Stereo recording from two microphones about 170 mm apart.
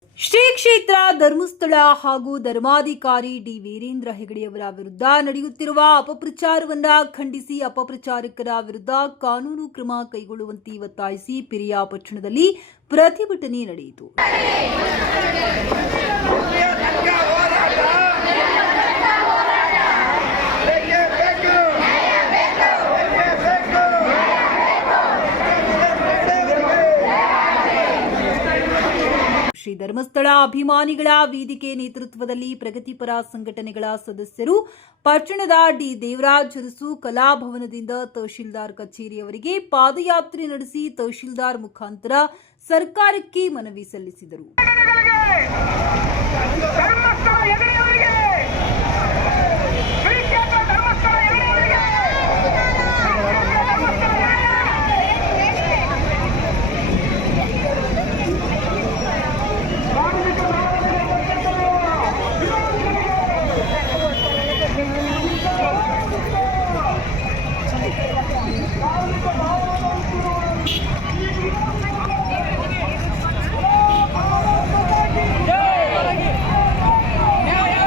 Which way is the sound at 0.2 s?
35° left (ahead or behind).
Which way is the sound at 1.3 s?
30° left (ahead or behind).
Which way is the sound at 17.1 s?
50° right (ahead or behind).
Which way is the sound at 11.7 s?
35° left (ahead or behind).